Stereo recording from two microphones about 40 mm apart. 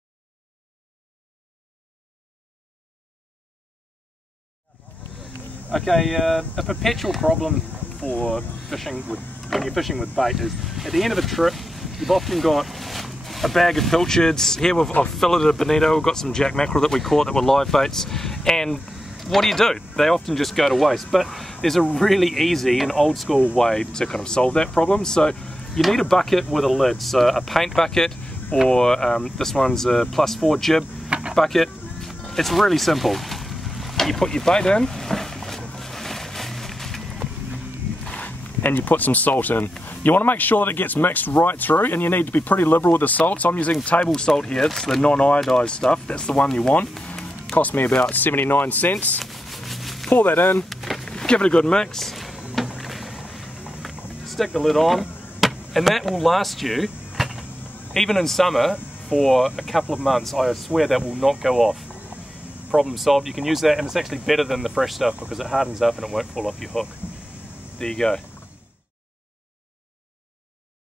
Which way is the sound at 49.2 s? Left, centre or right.
Centre.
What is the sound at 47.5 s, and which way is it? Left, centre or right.
Speech, left.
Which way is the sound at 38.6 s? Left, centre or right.
Left.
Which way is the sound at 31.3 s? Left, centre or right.
Centre.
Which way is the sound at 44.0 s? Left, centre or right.
Centre.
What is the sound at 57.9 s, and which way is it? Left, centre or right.
Speech, centre.